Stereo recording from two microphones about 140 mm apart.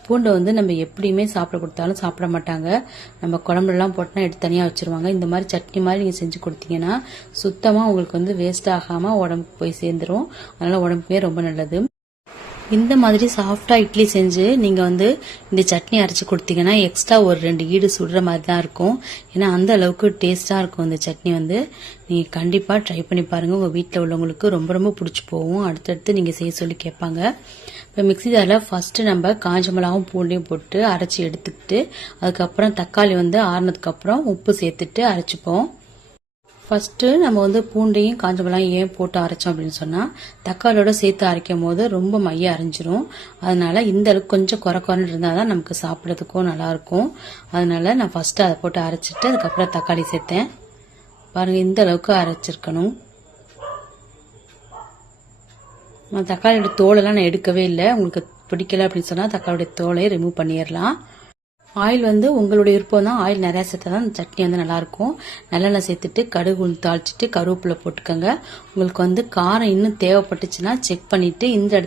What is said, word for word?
பூண்டை வந்து நம்ம எப்படியுமே சாப்பிட கொடுத்தாலும் சாப்பிட மாட்டாங்க. நம்ம குழம்புலாம் போட்டோன்னா எடுத்து தனியாக வச்சிருவாங்க. இந்த மாதிரி சட்னி மாதிரி நீங்கள் செஞ்சு கொடுத்தீங்கன்னா சுத்தமாக உங்களுக்கு வந்து வேஸ்ட் ஆகாமல் உடம்புக்கு போய் சேர்ந்துடும். அதனால் உடம்புக்கே ரொம்ப நல்லது. இந்த மாதிரி சாஃப்டா இட்லி செஞ்சு நீங்க வந்து இந்த சட்னி அரைச்சு கொடுத்தீங்கன்னா எக்ஸ்ட்ரா ஒரு ரெண்டு ஈடு சுடுற மாதிரி தான் இருக்கும். ஏன்னா அந்த அளவுக்கு டேஸ்டா இருக்கும் இந்த சட்னி. வந்து நீங்க கண்டிப்பா ட்ரை பண்ணி பாருங்க. உங்க வீட்டில் உள்ளவங்களுக்கு ரொம்ப ரொம்ப பிடிச்சி போகும். அடுத்தடுத்து நீங்க செய்ய சொல்லி கேட்பாங்க. இப்போ மிக்சி ஜாரில் ஃபர்ஸ்ட் நம்ம காஞ்ச மிளகாவும் பூண்டையும் போட்டு அரைச்சி எடுத்துக்கிட்டு அதுக்கப்புறம் தக்காளி வந்து ஆறுனதுக்கு அப்புறம் உப்பு சேர்த்துட்டு அரைச்சிப்போம். ஃபர்ஸ்ட் நம்ம வந்து பூண்டையும் காஞ்ச மிளகாயும் ஏன் போட்டு அரைச்சோம் அப்படின்னு சொன்னா தக்காளியோட சேர்த்து அரைக்கும் போது ரொம்ப மைய அரைஞ்சிரும். அதனால இந்த அளவுக்கு கொஞ்சம் குறை குறைன்னு இருந்தாதான் நமக்கு சாப்பிடறதுக்கும் நல்லா இருக்கும். அதனால நான் ஃபர்ஸ்ட் அதை போட்டு அரைச்சிட்டு அதுக்கப்புறம் தக்காளி சேர்த்தேன். பாருங்க இந்த அளவுக்கு அரைச்சிருக்கணும். நான் தக்காளியோட தோலெல்லாம் நான் எடுக்கவே இல்லை. உங்களுக்கு பிடிக்கல அப்படின்னு சொன்னா தக்காளியோட தோலை ரிமூவ் பண்ணிடலாம். ஆயில் வந்து உங்களுடைய விருப்பம் தான். ஆயில் நிறைய சேர்த்தா தான் சட்னி வந்து நல்லா இருக்கும். நல்லெண்ணெய் சேர்த்துட்டு கடுகு தாளிச்சிட்டு கருவேப்பிலை போட்டுக்கோங்க. உங்களுக்கு வந்து காரம் இன்னும் தேவைப்பட்டுச்சுன்னா செக் பண்ணிட்டு இந்த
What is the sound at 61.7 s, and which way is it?
A woman's voice, 10° right (ahead or behind).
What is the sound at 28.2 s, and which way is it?
A woman's voice, 5° left (ahead or behind).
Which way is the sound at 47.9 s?
Centre (ahead or behind).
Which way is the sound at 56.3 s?
10° left (ahead or behind).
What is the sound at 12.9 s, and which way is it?
A woman's voice, 10° right (ahead or behind).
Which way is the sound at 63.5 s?
20° right (ahead or behind).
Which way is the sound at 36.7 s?
5° right (ahead or behind).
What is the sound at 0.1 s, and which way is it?
Speech, 5° left (ahead or behind).